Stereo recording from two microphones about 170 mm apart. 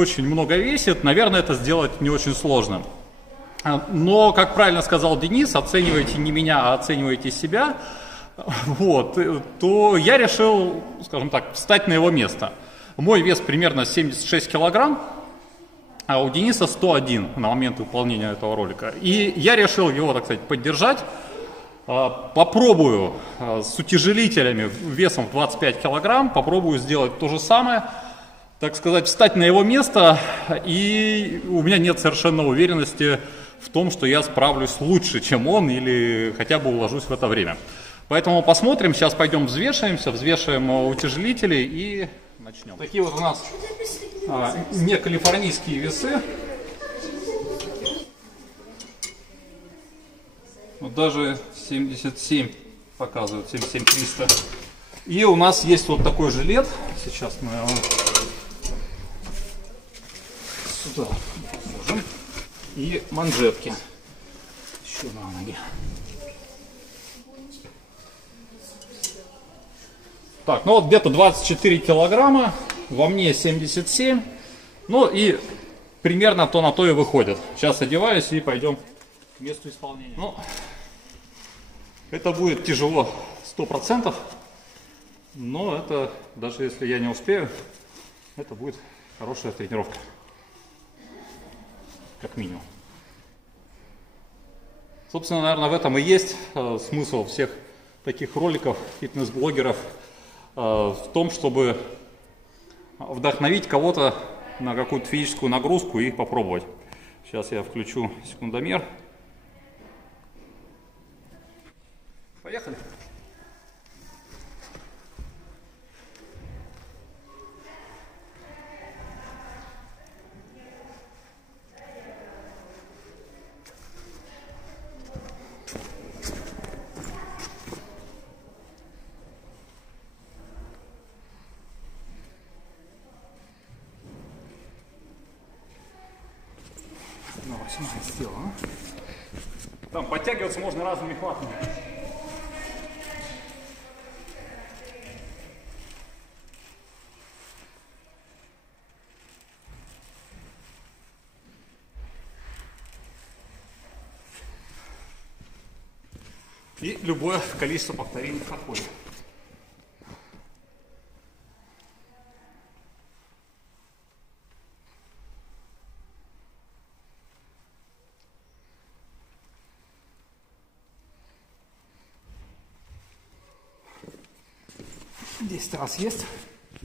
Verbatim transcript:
очень много весит, наверное, это сделать не очень сложно. Но, как правильно сказал Денис, оценивайте не меня, а оценивайте себя, вот, то я решил, скажем так, встать на его место. Мой вес примерно семьдесят шесть килограмм, а у Дениса сто один на момент выполнения этого ролика. И я решил его, так сказать, поддержать. Попробую с утяжелителями весом в двадцать пять килограмм, попробую сделать то же самое. Так сказать, встать на его место, и у меня нет совершенно уверенности в том, что я справлюсь лучше, чем он, или хотя бы уложусь в это время. Поэтому посмотрим, сейчас пойдем взвешиваемся, взвешиваем утяжелители и начнем. Такие вот у нас а, не калифорнийские весы. Вот даже семьдесят семь показывают, семьдесят семь триста. И у нас есть вот такой жилет. Сейчас мы его сюда положим. И манжетки еще на ноги. Так, ну вот где-то двадцать четыре килограмма, во мне семьдесят семь. Ну и примерно то на то и выходит. Сейчас одеваюсь и пойдем к месту исполнения. Ну, это будет тяжело сто процентов. Но это, даже если я не успею, это будет хорошая тренировка. Как минимум. Собственно, наверное, в этом и есть э, смысл всех таких роликов фитнес-блогеров, э, в том, чтобы вдохновить кого-то на какую-то физическую нагрузку и попробовать. Сейчас я включу секундомер. Поехали! Там подтягиваться можно разными хватами. И любое количество повторений подходит. десять раз есть.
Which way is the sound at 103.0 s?
Centre (ahead or behind).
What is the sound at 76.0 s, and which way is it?
A man's voice, 10° left (ahead or behind).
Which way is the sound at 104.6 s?
10° right (ahead or behind).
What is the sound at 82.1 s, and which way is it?
A man's voice, 5° left (ahead or behind).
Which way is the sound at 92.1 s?
5° left (ahead or behind).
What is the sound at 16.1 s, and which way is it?
Speech, 10° left (ahead or behind).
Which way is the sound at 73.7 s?
5° left (ahead or behind).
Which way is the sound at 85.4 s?
Centre (ahead or behind).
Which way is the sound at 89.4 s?
5° right (ahead or behind).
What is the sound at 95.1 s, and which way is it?
Speech, centre (ahead or behind).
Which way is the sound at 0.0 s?
10° left (ahead or behind).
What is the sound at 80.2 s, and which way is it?
A man's voice, centre (ahead or behind).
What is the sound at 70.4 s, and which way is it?
A man's voice, 30° right (ahead or behind).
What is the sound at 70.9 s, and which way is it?
A man's voice, 40° right (ahead or behind).